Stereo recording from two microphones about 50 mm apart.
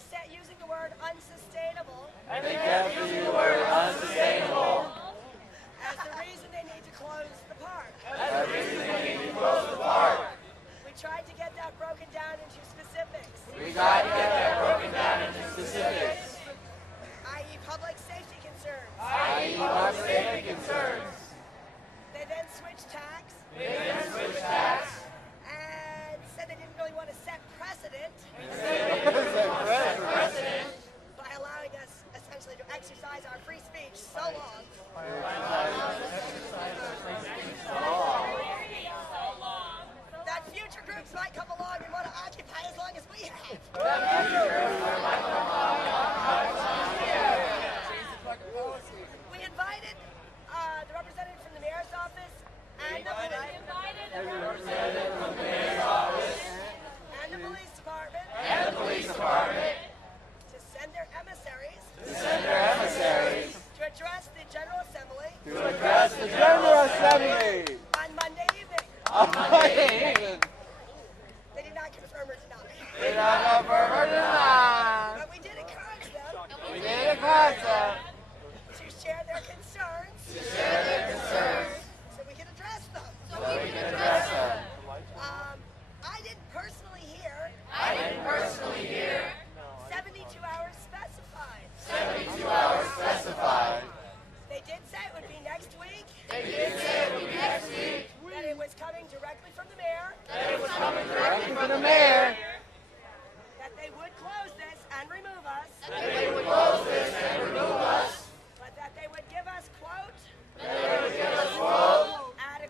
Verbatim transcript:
using the word unsustainable. And they kept using the word unsustainable as the reason they need to close the park. As the reason they need to close the park. We tried to get that broken down into specifics. We tried to get that broken down into specifics. that is public safety concerns. that is public safety concerns. They then switched tacks. They then switched tacks. And said they didn't really want to set precedent. And said they didn't want to set precedent. By allowing us essentially to exercise our free speech so long. By allowing us to exercise our free speech so long. That future groups might come along and want to occupy as long as we have. That future groups might come along and occupy as long as we have. We invited uh, the representative from the mayor's office and the, the representative from the mayor's office and the police department and the police department to send their emissaries to send their emissaries to address the General Assembly to address the General Assembly on Monday evening. On Monday evening. They did not confirm or deny. They did not confirm or deny. But we did encourage them. We did encourage them to share their concerns. To share their concerns. So we can address them. So we can address them. Um, I didn't personally hear. I didn't personally hear. seventy-two hours specified. seventy-two hours specified. They did say it would be next week. They did say it would be next week. That it was coming directly from the mayor. That it was coming directly from the mayor. That they would close this and remove us. That they would close this and remove us. But that they would give us, quote, that they would give us, quote,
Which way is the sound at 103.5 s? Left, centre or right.
Centre.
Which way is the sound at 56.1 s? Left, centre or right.
Centre.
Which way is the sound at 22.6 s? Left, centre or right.
Centre.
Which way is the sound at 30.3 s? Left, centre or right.
Centre.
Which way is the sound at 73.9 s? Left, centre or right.
Right.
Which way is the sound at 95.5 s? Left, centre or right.
Centre.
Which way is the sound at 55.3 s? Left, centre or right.
Left.